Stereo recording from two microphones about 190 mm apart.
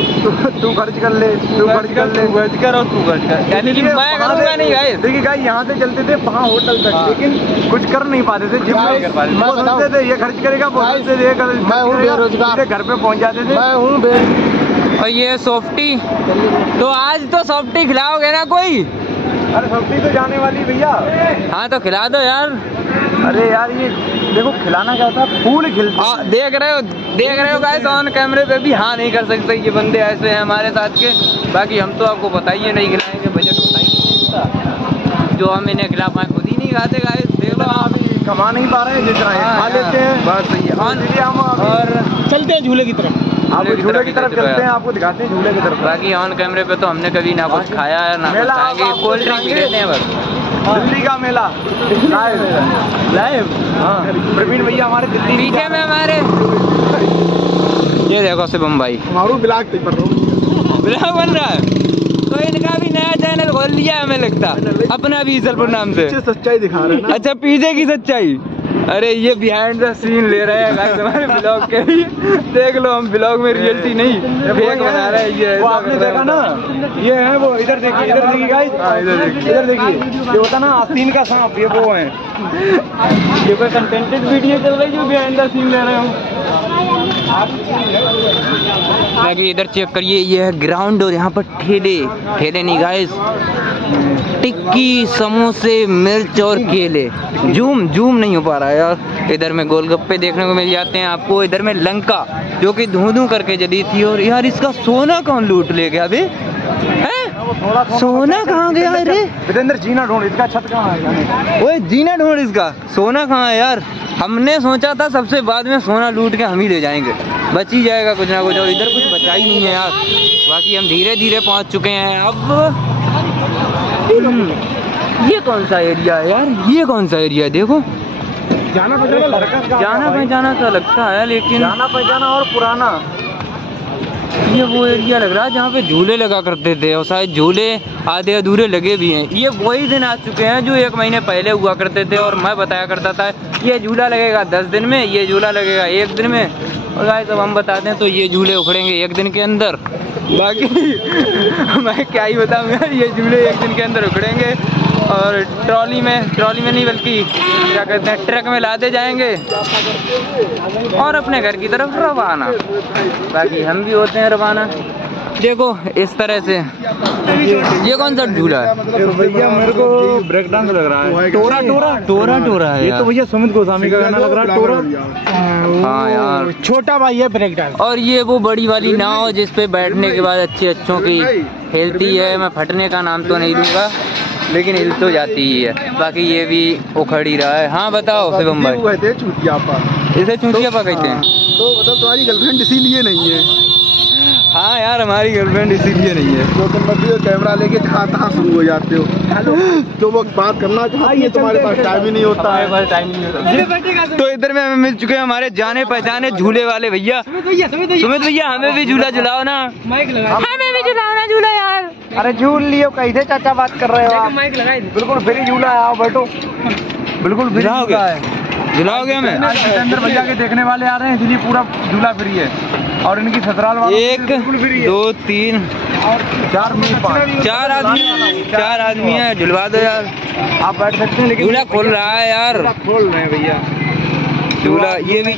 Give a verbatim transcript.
तू खर्च कर ले, तू खर्च कर ले, तू खर्च कर और तू खर्च कर, यानी कि मैं करूँगा नहीं गाइस। देखिए गाइस यहाँ से चलते थे वहाँ होटल तक, लेकिन कुछ कर नहीं पाते थे, जिम नहीं कर पाते। वो सोचते थे ये खर्च करेगा, वो सोचते थे मैं हूँ बेरोजगार, घर पे पहुँच जाते थे मैं हूँ बे। और ये सॉफ्टी, तो आज तो सॉफ्टी खिलाओगे ना कोई? अरे सॉफ्टी तो जाने वाली भैया। हाँ तो खिला दो यार। अरे यार ये देखो खिलाना क्या था, फूल खिलते हैं। देख रहे हो, देख रहे हो गाइस ऑन कैमरे पे भी हाँ नहीं कर सकते, ये बंदे ऐसे हैं हमारे साथ के। बाकी हम तो आपको बताइए नहीं खिलाएंगे, बजट होता ही जो हम इन्हें खिला पाए, खुद ही नहीं खाते गाइस। देख लो अभी कमा नहीं पा रहे हैं, जितना खा लेते हैं बस ये। और चलते हैं झूले की तरफ, आप झूले की तरफ चलते हैं, आपको दिखाते हैं झूले की तरफ। बाकी ऑन कैमरे पे तो हमने कभी ना कुछ खाया है ना खाएंगे, कोल्ड ड्रिंक पी लेते हैं बस। दिल्ली का मेला लाइव लाइव। हाँ प्रवीण भैया हमारे दिल्ली पीछे में हमारे, ये देखो शिवम भाई हमारू ब्लॉग ब्लॉग बन रहा है, तो इनका भी नया चैनल खोल लिया हमें लगता, अपना भी ईसलपुर नाम से। सच्चाई दिखा रहे हैं। अच्छा पीछे की सच्चाई, अरे ये बिहाइंड द सीन ले रहे हैं गाइस हमारे ब्लॉग के ही। देख लो हम ब्लॉग में रियलिटी नहीं फेक बना रहे हैं। ये वो आपने देखा ना, ये है वो, इधर देखिए, इधर देखिए गाइस, इधर देखिए, इधर देखिए, ये होता ना आस्तीन का सांप, ये वो है। ये कोई कंटेंटेड वीडियो चल रही है जो बिहाइंड द सीन ले रहे हो। आगे इधर चेक करिए, ये है ग्राउंड और यहाँ पर ठेले, ठेले नहीं गाइस, टिक्की, समोसे, मिर्च और केले। जूम जूम नहीं हो पा रहा है यार। इधर में गोलगप्पे देखने को मिल जाते हैं आपको। इधर में लंका जो कि धू धू करके जली थी। और यार इसका सोना कौन लूट ले गया अभी? सोना कहाँ गया? अरे विजेंद्र जीना ढूंढ, इसका छत कहाँ है? ओए जीना ढूंढ, इसका सोना कहाँ है यार? हमने सोचा था सबसे बाद में सोना लूट के हम ही ले जाएंगे, बच ही जाएगा कुछ ना कुछ, और इधर कुछ बचा ही नहीं है यार। बाकी हम धीरे धीरे पहुंच चुके हैं। अब ये कौन सा एरिया है यार? ये कौन सा एरिया है? देखो जाना पहचाना जाना पहचाना सा लगता है, लेकिन जाना पहचाना और पुराना। ये वो एरिया लग रहा है जहाँ पे झूले लगा करते थे, और शायद झूले आधे अधूरे लगे भी हैं। ये वही दिन आ चुके हैं जो एक महीने पहले हुआ करते थे, और मैं बताया करता था ये झूला लगेगा दस दिन में, ये झूला लगेगा एक दिन में। और गाइस अब हम बताते हैं तो ये झूले उखड़ेंगे एक दिन के अंदर। बाकी मैं क्या ही बताऊँ यार, ये झूले एक दिन के अंदर उखड़ेंगे और ट्रॉली में, ट्रॉली में नहीं बल्कि क्या कहते हैं ट्रक में लादे जाएंगे और अपने घर की तरफ रवाना। बाकी हम भी होते हैं रवाना। देखो इस तरह से। ये कौन सा झूला है भैया? मेरे को ब्रेक डांस लग रहा है। टोरा टोरा टोरा टोरा है ये तो भैया, सुमित गोस्वामी का गाना लग रहा है टोरा। हाँ यार छोटा भाई है ब्रेक डांस। और ये वो बड़ी वाली नाव जिसपे बैठने के बाद अच्छी अच्छों की हिलती है। मैं फटने का नाम तो नहीं दूंगा, लेकिन हिल तो जाती ही है। बाकी ये भी उखड़ ही रहा है। हाँ बताओ शिवम भाई। कहते हैं चूतियापा, इसे चूतियापा कहते हैं। तो मतलब तुम्हारी गर्लफ्रेंड इसीलिए नहीं है? हाँ यार हमारी गर्लफ्रेंड इसीलिए नहीं है। तो तुम मतलब कैमरा लेके कहाँ कहाँ शुरू हो जाते हो? हेलो तो वो बात करना चाहिए, तुम्हारे पास टाइम ही नहीं होता है। टाइम नहीं होता। तो इधर में हमें मिल चुके हैं हमारे जाने पहचाने झूले वाले भैया। सुमित भैया हमें भी झूला झुलाओ ना, हमें भी झुलाओ ना झूला यार। अरे झूल लियो, कैसे चाचा बात कर रहे हो? माइक लगाए। बिल्कुल फ्री झूला है, आओ बैठो। बिल्कुल फ्री झूला है। झुलाओगे हमें? जितेंद्र भैया के देखने वाले आ रहे हैं इसलिए पूरा झूला फ्री है। और इनकी ससुराल वालों एक दो तीन और चार चार आदमी चार आदमी है। झुलवा दो यार, आप बैठ सकते हैं। लेकिन झूला खोल रहा है यार, खोल रहे हैं भैया झूला। ये भी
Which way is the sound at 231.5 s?
15° right (ahead or behind).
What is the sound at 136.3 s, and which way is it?
Speech, 15° left (ahead or behind).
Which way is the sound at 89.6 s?
Centre (ahead or behind).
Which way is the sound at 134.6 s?
15° right (ahead or behind).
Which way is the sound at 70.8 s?
50° left (ahead or behind).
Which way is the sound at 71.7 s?
10° right (ahead or behind).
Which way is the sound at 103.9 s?
5° left (ahead or behind).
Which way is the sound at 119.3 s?
15° right (ahead or behind).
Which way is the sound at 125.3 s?
10° right (ahead or behind).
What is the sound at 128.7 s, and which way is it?
Speech, 65° left (ahead or behind).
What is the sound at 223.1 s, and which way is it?
Speech, 15° right (ahead or behind).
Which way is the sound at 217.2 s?
5° right (ahead or behind).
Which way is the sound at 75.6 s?
25° right (ahead or behind).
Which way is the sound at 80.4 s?
35° right (ahead or behind).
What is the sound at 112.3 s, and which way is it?
Speech, 5° left (ahead or behind).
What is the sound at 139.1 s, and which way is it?
Speech, 20° right (ahead or behind).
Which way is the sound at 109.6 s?
5° right (ahead or behind).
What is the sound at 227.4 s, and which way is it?
Speech, 10° right (ahead or behind).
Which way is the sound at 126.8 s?
10° left (ahead or behind).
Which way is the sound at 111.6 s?
20° left (ahead or behind).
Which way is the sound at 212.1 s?
Centre (ahead or behind).